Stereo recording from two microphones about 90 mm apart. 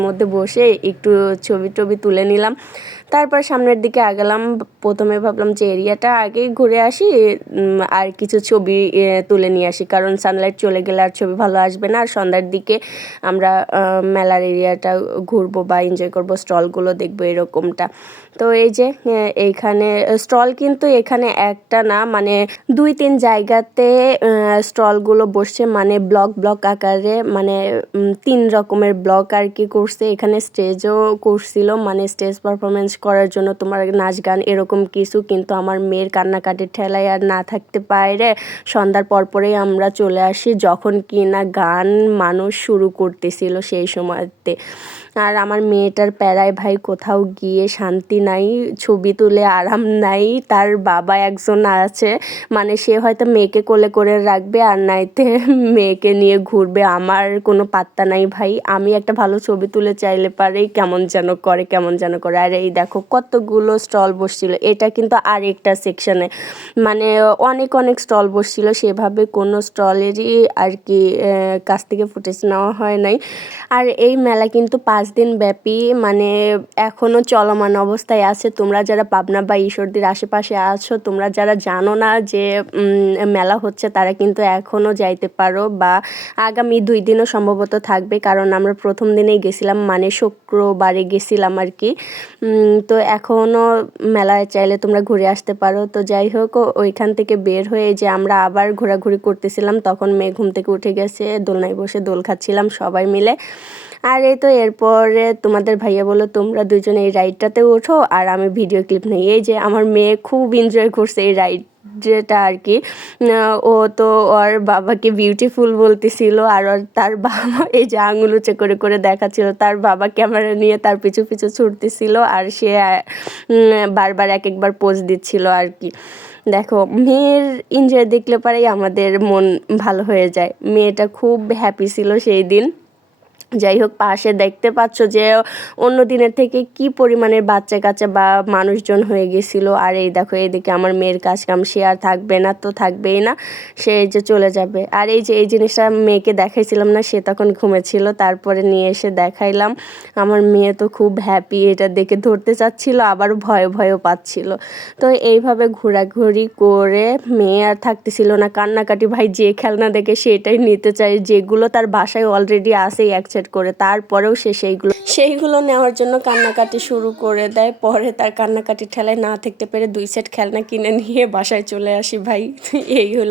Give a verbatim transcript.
মধ্যে বসে একটু ছবি টবি তুলে নিলাম। তারপর সামনের দিকে আগালাম। প্রথমে ভাবলাম যে এরিয়াটা আগে ঘুরে আসি আর কিছু ছবি তুলে নিয়ে আসি, কারণ সানলাইট চলে গেলে আর ছবি ভালো আসবে না। আর সন্ধ্যার দিকে আমরা মেলার এরিয়াটা ঘুরবো বা এনজয় করবো, স্টলগুলো দেখবো এরকমটা। তো এই যে এইখানে স্টল কিন্তু এখানে একটা না, মানে দুই তিন জায়গাতে স্টলগুলো বসছে, মানে ব্লক ব্লক আকারে, মানে তিন রকমের ব্লক আর কি করছে। এখানে স্টেজও করছিল, মানে স্টেজ পারফরমেন্স করার জন্য তোমার নাচ গান এরকম কিছু, কিন্তু আমার মেয়ের কান্নাকাটির ঠেলায় আর না থাকতে পারে সন্ধ্যার পরপরেই আমরা চলে আসি, যখন কি না গান মানুষ শুরু করতেছিল সেই সময়তে। আর আমার মেয়েটার প্যারায় ভাই কোথাও গিয়ে শান্তি নাই, ছবি তুলে আরাম নাই। তার বাবা একজন আছে, মানে সে হয়তো মেয়েকে কোলে করে রাখবে আর নাইতে মেয়েকে নিয়ে ঘুরবে, আমার কোনো পাত্তা নাই ভাই। আমি একটা ভালো ছবি তুলে চাইলে পারেই কেমন যেন করে কেমন যেন করে আর এই দেখো কতগুলো স্টল বসছিল। এটা কিন্তু আর একটা সেকশনে, মানে অনেক অনেক স্টল বসছিল, সেভাবে কোনো স্টলেরই আর কি কাছ থেকে ফুটেজ নেওয়া হয় নাই। আর এই মেলা কিন্তু পাঁচ দিন ব্যাপী, মানে এখনও চলমান অবস্থায় আছে। তোমরা যারা পাবনা বা ঈশ্বরদীর আশেপাশে আছো, তোমরা যারা জানো না যে মেলা হচ্ছে, তারা কিন্তু এখনও যাইতে পারো, বা আগামী দুই দিনও সম্ভবত থাকবে, কারণ আমরা প্রথম দিনেই গেছিলাম, মানে শুক্রবারে গেছিলাম আর কি। তো এখনও মেলায় চাইলে তোমরা ঘুরে আসতে পারো। তো যাই হোক, ওইখান থেকে বের হয়ে যে আমরা আবার ঘোরাঘুরি করতেছিলাম, তখন মেয়ে ঘুম থেকে উঠে গেছে, দোলনায় বসে দোল খাচ্ছিলাম সবাই মিলে। আর এই তো এরপরে তোমাদের ভাইয়া বললো তোমরা দুজনে এই রাইডটাতে ওঠো আর আমি ভিডিও ক্লিপ নেই। এই যে আমার মেয়ে খুব এনজয় করছে এই রাইড যেটা আর কি। ও তো ওর বাবাকে বিউটিফুল বলতেছিল, আর ওর তার বাবা এই যে আঙুল উঁচে করে করে দেখাচ্ছিল, তার বাবা ক্যামেরা নিয়ে তার পিছু পিছু ছুটতেছিল, আর সে বারবার এক একবার পোজ দিচ্ছিল আর কি। দেখো মেয়ের এনজয় দেখলে পরেই আমাদের মন ভালো হয়ে যায়। মেয়েটা খুব হ্যাপি ছিল সেই দিন। যাই হোক, পাশে দেখতে পাচ্ছ যে অন্য দিনের থেকে কি পরিমাণের বাচ্চা কাচ্চা বা মানুষজন হয়ে গেছিল। আর এই দেখো এইদিকে আমার মেয়ের কাজ কাম, সে আর থাকবে না তো থাকবেই না, সে যে চলে যাবে। আর এই যে এই জিনিসটা মেয়েকে দেখাইছিলাম না, সে তখন ঘুমেছিল, তারপরে নিয়ে এসে দেখাইলাম। আমার মেয়ে তো খুব হ্যাপি, এটা দেখে ধরতে চাচ্ছিল, আবার ভয় ভয়ও পাচ্ছিল। তো এইভাবে ঘোরাঘুরি করে মেয়ে আর থাকতেছিল না, কান্নাকাটি। ভাই যে খেলনা দেখে সেটাই নিতে চাই, যেগুলো তার বাসায় অলরেডি আসেই এক করে, তারপরেও সে সেইগুলো সেইগুলো নেওয়ার জন্য কান্নাকাটি শুরু করে দেয়। পরে তার কান্নাকাটি ঠেলায় না থাকতে পেরে দুই সেট খেলনা কিনে নিয়ে বাসায় চলে আসি ভাই। এই হলো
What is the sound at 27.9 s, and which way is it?
Speech, 20° right (ahead or behind).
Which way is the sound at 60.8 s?
15° right (ahead or behind).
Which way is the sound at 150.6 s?
35° right (ahead or behind).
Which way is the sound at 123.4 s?
10° right (ahead or behind).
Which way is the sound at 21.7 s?
40° right (ahead or behind).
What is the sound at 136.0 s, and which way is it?
Speech, 20° right (ahead or behind).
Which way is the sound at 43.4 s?
35° right (ahead or behind).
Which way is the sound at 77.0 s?
15° right (ahead or behind).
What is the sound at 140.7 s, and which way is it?
Speech, 20° right (ahead or behind).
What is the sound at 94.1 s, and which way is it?
A woman's voice, 35° right (ahead or behind).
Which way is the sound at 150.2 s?
20° right (ahead or behind).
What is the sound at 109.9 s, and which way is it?
A woman's voice, 30° right (ahead or behind).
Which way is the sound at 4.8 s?
45° right (ahead or behind).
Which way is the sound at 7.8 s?
40° right (ahead or behind).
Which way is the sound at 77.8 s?
25° right (ahead or behind).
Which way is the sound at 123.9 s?
30° right (ahead or behind).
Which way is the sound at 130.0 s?
30° right (ahead or behind).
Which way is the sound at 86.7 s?
25° right (ahead or behind).